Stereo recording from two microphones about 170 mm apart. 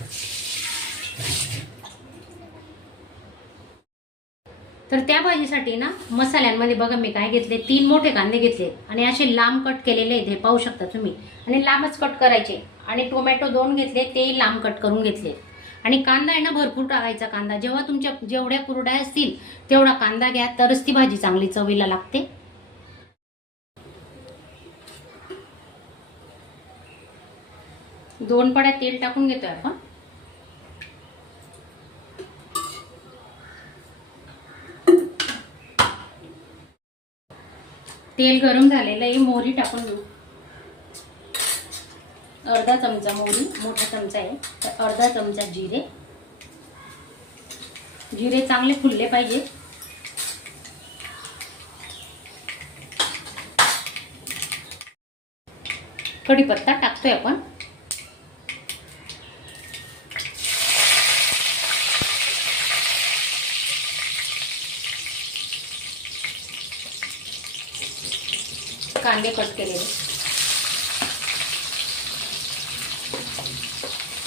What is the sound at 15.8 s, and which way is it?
A woman's voice, 55° left (ahead or behind).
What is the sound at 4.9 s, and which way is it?
A woman's voice, 65° left (ahead or behind).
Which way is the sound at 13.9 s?
75° left (ahead or behind).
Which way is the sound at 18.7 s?
50° left (ahead or behind).